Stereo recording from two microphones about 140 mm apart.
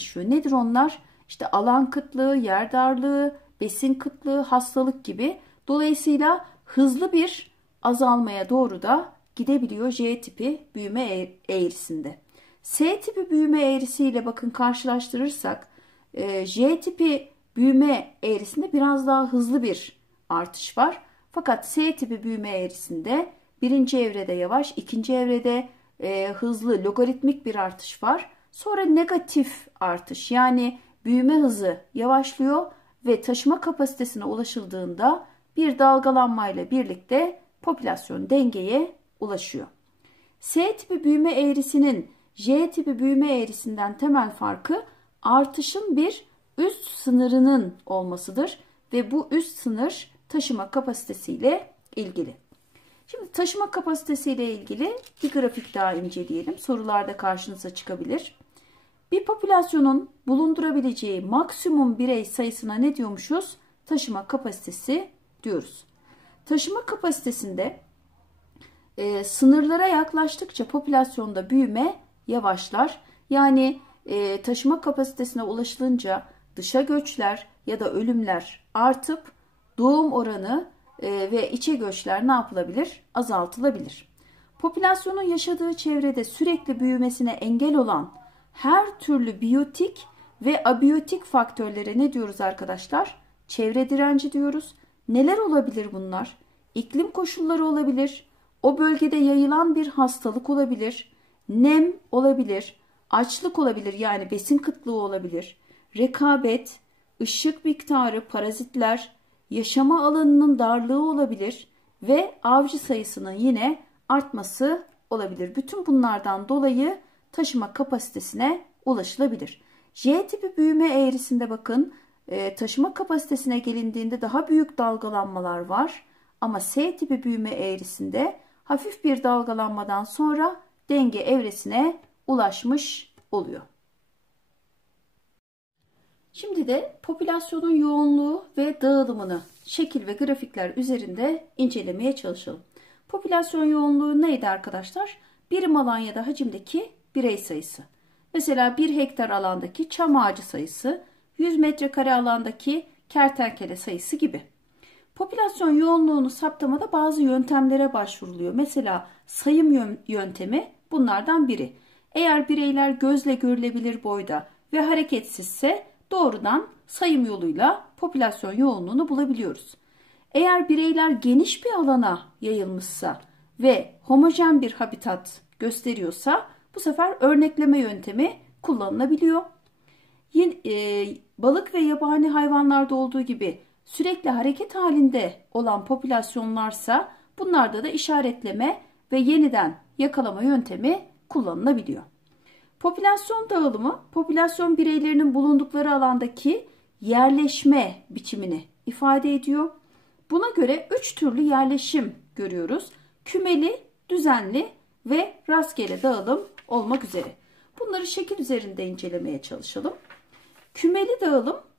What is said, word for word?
Nedir onlar? İşte alan kıtlığı, yer darlığı, besin kıtlığı, hastalık gibi. Dolayısıyla hızlı bir azalmaya doğru da gidebiliyor J tipi büyüme eğrisinde. S tipi büyüme eğrisiyle bakın karşılaştırırsak J tipi büyüme eğrisinde biraz daha hızlı bir artış var. Fakat S tipi büyüme eğrisinde birinci evrede yavaş, ikinci evrede e, hızlı, logaritmik bir artış var. Sonra negatif artış, yani büyüme hızı yavaşlıyor ve taşıma kapasitesine ulaşıldığında bir dalgalanmayla birlikte popülasyon dengeye ulaşıyor. S tipi büyüme eğrisinin J tipi büyüme eğrisinden temel farkı artışın bir üst sınırının olmasıdır ve bu üst sınır taşıma kapasitesiyle ilgili. Şimdi taşıma kapasitesiyle ilgili bir grafik daha inceleyelim. Sorularda karşınıza çıkabilir. Bir popülasyonun bulundurabileceği maksimum birey sayısına ne diyormuşuz? Taşıma kapasitesi diyoruz. Taşıma kapasitesinde e, sınırlara yaklaştıkça popülasyonda büyüme yavaşlar. Yani e, taşıma kapasitesine ulaşılınca dışa göçler ya da ölümler artıp doğum oranı e, ve içe göçler ne yapılabilir? Azaltılabilir. Popülasyonun yaşadığı çevrede sürekli büyümesine engel olan her türlü biyotik ve abiyotik faktörlere ne diyoruz arkadaşlar? Çevre direnci diyoruz. Neler olabilir bunlar? İklim koşulları olabilir. O bölgede yayılan bir hastalık olabilir. Nem olabilir. Açlık olabilir, yani besin kıtlığı olabilir. Rekabet, ışık miktarı, parazitler, yaşama alanının darlığı olabilir ve avcı sayısının yine artması olabilir. Bütün bunlardan dolayı taşıma kapasitesine ulaşılabilir. J tipi büyüme eğrisinde bakın taşıma kapasitesine gelindiğinde daha büyük dalgalanmalar var. Ama S tipi büyüme eğrisinde hafif bir dalgalanmadan sonra denge evresine ulaşmış oluyor. Şimdi de popülasyonun yoğunluğu ve dağılımını şekil ve grafikler üzerinde incelemeye çalışalım. Popülasyon yoğunluğu neydi arkadaşlar? Birim alan ya da hacimdeki birey sayısı. Mesela bir hektar alandaki çam ağacı sayısı, yüz metrekare alandaki kertenkele sayısı gibi. Popülasyon yoğunluğunu saptamada bazı yöntemlere başvuruluyor. Mesela sayım yöntemi bunlardan biri. Eğer bireyler gözle görülebilir boyda ve hareketsizse doğrudan sayım yoluyla popülasyon yoğunluğunu bulabiliyoruz. Eğer bireyler geniş bir alana yayılmışsa ve homojen bir habitat gösteriyorsa bu sefer örnekleme yöntemi kullanılabiliyor. Yine, e, balık ve yabani hayvanlarda olduğu gibi sürekli hareket halinde olan popülasyonlarsa bunlarda da işaretleme ve yeniden yakalama yöntemi kullanılabiliyor. Popülasyon dağılımı, popülasyon bireylerinin bulundukları alandaki yerleşme biçimini ifade ediyor. Buna göre üç türlü yerleşim görüyoruz. Kümeli, düzenli ve rastgele dağılım olmak üzere. Bunları şekil üzerinde incelemeye çalışalım. Kümeli dağılım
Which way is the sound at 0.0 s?
30° left (ahead or behind).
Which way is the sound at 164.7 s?
40° left (ahead or behind).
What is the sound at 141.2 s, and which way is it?
Speech, 35° left (ahead or behind).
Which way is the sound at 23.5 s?
25° left (ahead or behind).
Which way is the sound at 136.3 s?
35° left (ahead or behind).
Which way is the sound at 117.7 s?
25° left (ahead or behind).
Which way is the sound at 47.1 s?
35° left (ahead or behind).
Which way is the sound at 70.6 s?
30° left (ahead or behind).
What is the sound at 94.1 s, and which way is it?
Speech, 30° left (ahead or behind).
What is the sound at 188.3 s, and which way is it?
A woman's voice, 35° left (ahead or behind).